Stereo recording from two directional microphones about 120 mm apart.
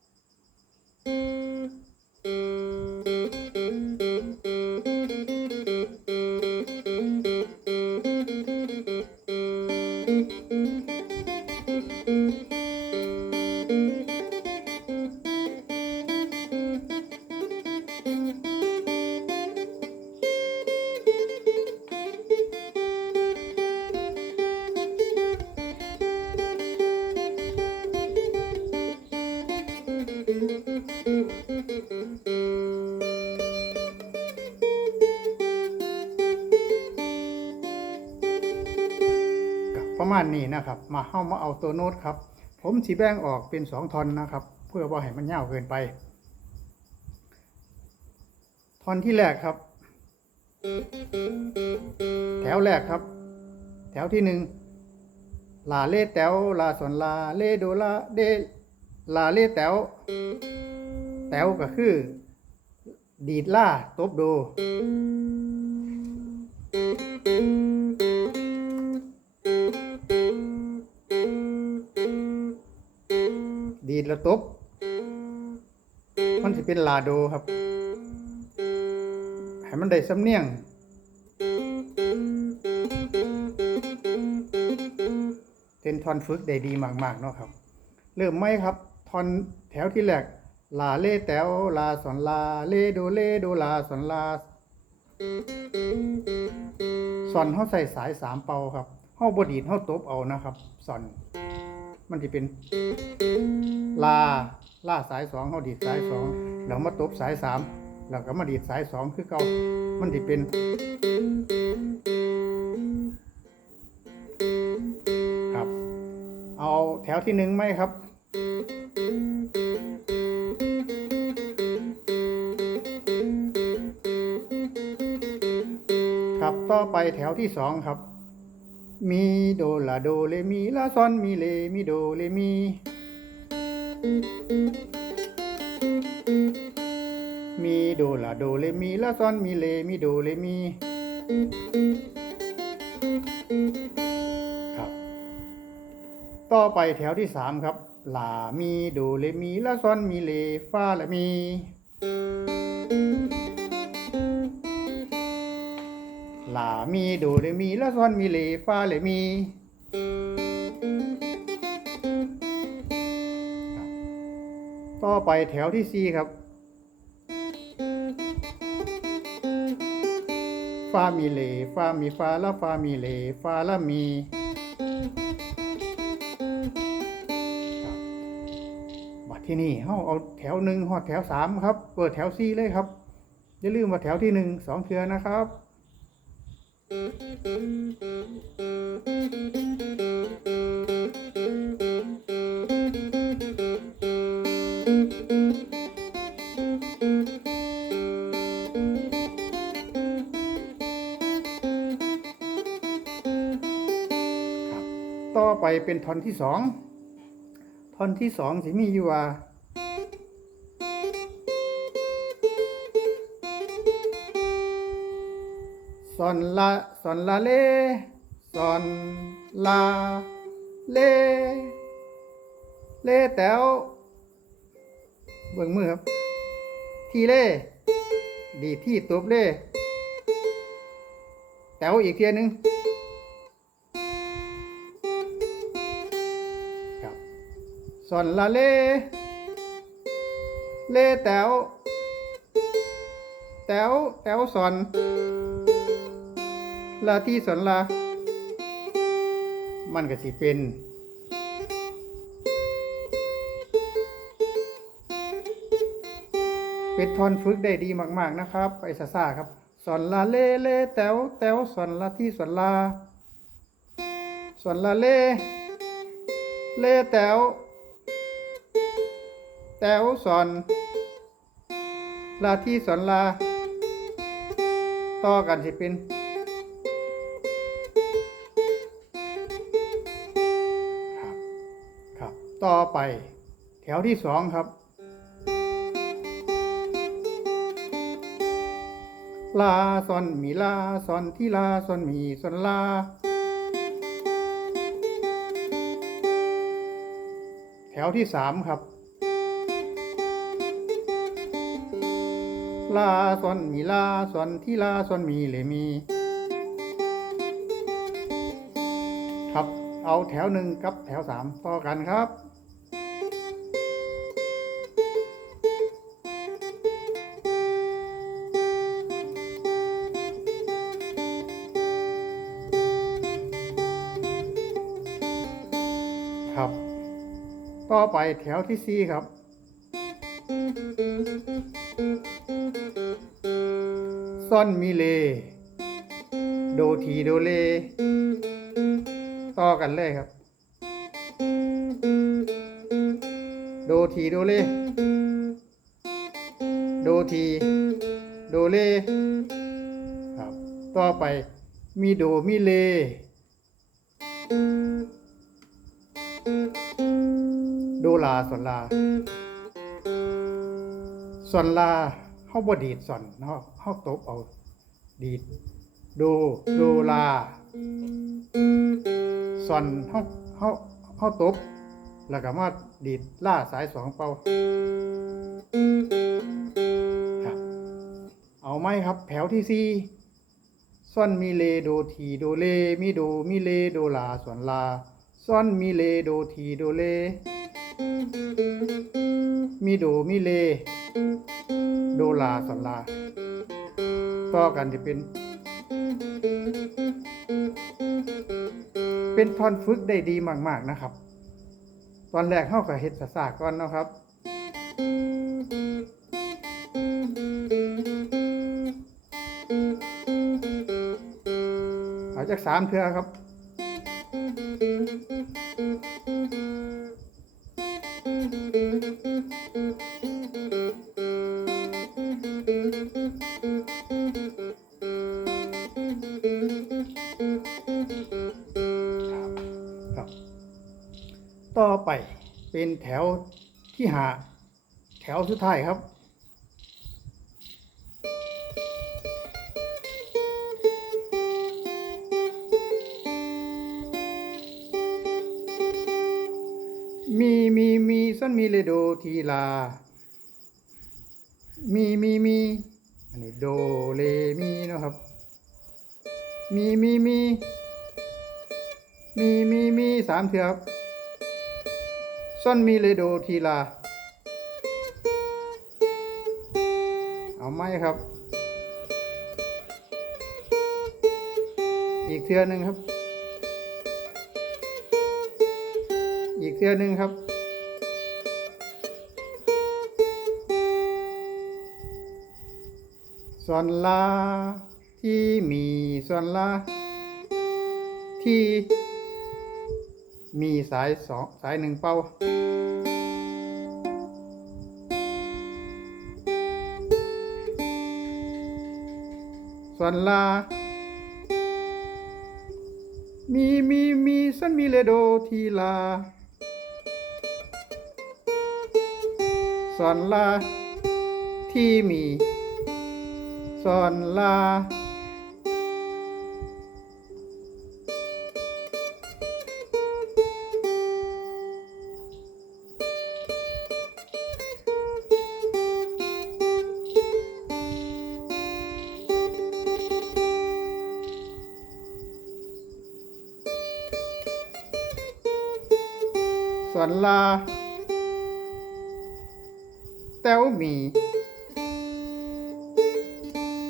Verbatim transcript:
ประมาณนี้นะครับมาเข้ามาเอาตัวโน้ตครับผมสีแบ่งออกเป็นสองท่อนนะครับเพื่อว่าให้มันยาวเกินไปท่อนที่แรกครับแถวแรกครับแถวที่หนึ่งลาเลแต๋วลาส่วนลาเลโดลาเดลาเลแต๋วแต๋วก็คือดีดล่าตบโดดีดแล้วตบมันจะเป็นลาโดครับให้มันได้สำเนียงเป็นท่อนฝึกได้ดีมากๆเนาะครับเริ่มไหมครับท่อนแถวที่แรกลาเลแต๋วลาส่วนลาเลโดเลโดลาส่วนลาส่วนเขาใส่สายสามเป่าครับเขาบดีดเขาตบเอานะครับส่วนมันจะเป็นลาลาสายสองเขาดีดสายสองแล้วมาตบสายสามแล้วก็มาดีดสายสองคือเก่ามันจะเป็นครับเอาแถวที่หนึ่งไหมครับครับต่อไปแถวที่สองครับมีโดลาโดเลมีลาซอนมีเลมีโดเลมีมีโดลาโดเลมีลาซอนมีเลมีโดเลมีครับต่อไปแถวที่สามครับลามีโดเลมีลาซอนมีเลฟาละมีลามีโดเรมีลาซอนมีเลฟาเลมีต่อไปแถวที่สี่ครับฟามีเลฟามีฟาลาฟามีเลฟาลามีบัดที่นี่เฮาเอาแถวหนึ่งหอดแถวสามครับเปิดแถวสี่เลยครับอย่าลืมว่าแถวที่หนึ่งสองเทื่อนะครับต่อไปเป็นท่อนที่สองท่อนที่สองสิมีอยู่ว่าซอนลาซอนลาเลซอนลาเลเลแต๋วเบิ่งมือครับที่เลดีที่ตบเลแต๋วอีกเทียนึงครับซอนลาเลเลแต๋วแต๋วแต๋วซอนลาที่ส่วนลามันก็สิเป็นเป็นท่อนฝึกได้ดีมากๆนะครับไปซ่าๆครับส่วนลาเลเลแต๋วแต๋วส่วนลาที่ส่วนลาส่วนลาเลเลแต๋วแต๋วส่วนลาที่ส่วนลาต่อกันสิเป็นต่อไปแถวที่สองครับ ลาซอนมีลาซอนที่ลาซอนมีซอนลาแถวที่สามครับลาซอนมีลาซอนที่ลาซอนมีเลมีครับเอาแถวหนึ่งกับแถวสามต่อกันครับครับต่อไปแถวที่สี่ครับซอนมีเลโดทีโดเลต่อกันเลยครับโดทีโดเลโดทีโดเลครับต่อไปมีโดมีเลโดลาซอนลาซอนลาเข้าบ่ดีดซอนเนาะเข้าตบเอาดีดโดโดลาซอนเข้าเข้าเข้าตบแล้วก็มาดีดล่าสายสองเป่าครับเอาไหมครับแถวที่สี่ซอนมีเลโดทีโดเลมีโดมีเลโดลาซอนลาซอนมีเลโดทีโดเลมีโดมีเลโดลาซอนลาต่อกันจะเป็นเป็นท่อนฝึกได้ดีมากๆนะครับตอนแรกเข้ากับเฮ็ดซาๆก่อนเนาะครับเอาจากสามเทื่อครับต่อไปเป็นแถวที่ห้าแถวสุดท้ายครับมีมีมีซอนมีเลโดทีลามีมีมีอันนี้โดเลมีนะครับมีมีมีมีมีมีสามเทื่อครับซอนมีเลโดทีลาเอาไหมครับอีกเทื่อหนึ่งครับอีกเทื่อหนึ่งครับซอนลาที่มีซอนลาที่มีสายสองสายหนึ่งเป้าซอนลามีมีมีซอนมีเลโดทีลาซอนลาที่มีซอนลาซอนลาแต้วมี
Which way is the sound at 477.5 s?
25° right (ahead or behind).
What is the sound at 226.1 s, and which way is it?
Music, 30° right (ahead or behind).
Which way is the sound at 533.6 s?
30° right (ahead or behind).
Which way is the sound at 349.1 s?
30° right (ahead or behind).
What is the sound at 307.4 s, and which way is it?
Music, 30° right (ahead or behind).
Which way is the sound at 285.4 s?
30° right (ahead or behind).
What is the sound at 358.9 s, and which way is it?
Music, 30° right (ahead or behind).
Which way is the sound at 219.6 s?
5° right (ahead or behind).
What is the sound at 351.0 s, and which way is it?
Speech, 10° right (ahead or behind).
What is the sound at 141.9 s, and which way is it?
Music, 35° right (ahead or behind).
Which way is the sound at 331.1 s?
30° right (ahead or behind).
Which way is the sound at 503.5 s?
10° right (ahead or behind).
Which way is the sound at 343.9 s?
5° right (ahead or behind).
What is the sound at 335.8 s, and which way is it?
Guitar, 30° right (ahead or behind).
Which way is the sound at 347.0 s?
5° right (ahead or behind).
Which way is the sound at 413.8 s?
35° right (ahead or behind).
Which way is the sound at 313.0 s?
30° right (ahead or behind).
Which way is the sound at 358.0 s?
10° right (ahead or behind).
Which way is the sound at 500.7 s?
30° right (ahead or behind).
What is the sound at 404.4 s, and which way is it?
Music, 35° right (ahead or behind).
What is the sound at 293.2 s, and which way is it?
Music, 30° right (ahead or behind).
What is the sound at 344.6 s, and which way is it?
Music, 30° right (ahead or behind).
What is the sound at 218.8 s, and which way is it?
Music, 35° right (ahead or behind).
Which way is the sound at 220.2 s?
30° right (ahead or behind).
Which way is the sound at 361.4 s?
10° right (ahead or behind).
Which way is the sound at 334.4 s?
10° right (ahead or behind).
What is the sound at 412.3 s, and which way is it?
Speech, 5° right (ahead or behind).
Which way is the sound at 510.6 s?
35° right (ahead or behind).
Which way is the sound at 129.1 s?
5° right (ahead or behind).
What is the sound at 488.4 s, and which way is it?
Speech, 5° right (ahead or behind).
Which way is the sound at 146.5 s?
5° right (ahead or behind).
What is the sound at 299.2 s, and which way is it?
Music, 30° right (ahead or behind).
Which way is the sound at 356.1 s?
30° right (ahead or behind).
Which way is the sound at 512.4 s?
35° right (ahead or behind).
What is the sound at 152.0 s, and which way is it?
Music, 35° right (ahead or behind).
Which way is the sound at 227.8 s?
30° right (ahead or behind).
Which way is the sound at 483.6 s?
10° right (ahead or behind).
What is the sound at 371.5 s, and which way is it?
Music, 30° right (ahead or behind).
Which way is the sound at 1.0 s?
35° right (ahead or behind).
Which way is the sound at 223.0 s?
5° right (ahead or behind).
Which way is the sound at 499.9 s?
5° right (ahead or behind).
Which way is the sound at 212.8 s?
35° right (ahead or behind).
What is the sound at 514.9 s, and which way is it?
Music, 35° right (ahead or behind).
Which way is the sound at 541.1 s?
35° right (ahead or behind).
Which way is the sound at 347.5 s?
30° right (ahead or behind).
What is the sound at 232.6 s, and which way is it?
Music, 30° right (ahead or behind).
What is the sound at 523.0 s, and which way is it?
Music, 30° right (ahead or behind).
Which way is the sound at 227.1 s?
5° right (ahead or behind).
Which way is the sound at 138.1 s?
10° right (ahead or behind).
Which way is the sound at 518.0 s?
30° right (ahead or behind).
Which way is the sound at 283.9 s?
10° right (ahead or behind).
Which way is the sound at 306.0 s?
30° right (ahead or behind).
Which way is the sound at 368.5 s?
30° right (ahead or behind).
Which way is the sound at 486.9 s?
35° right (ahead or behind).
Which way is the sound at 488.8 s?
35° right (ahead or behind).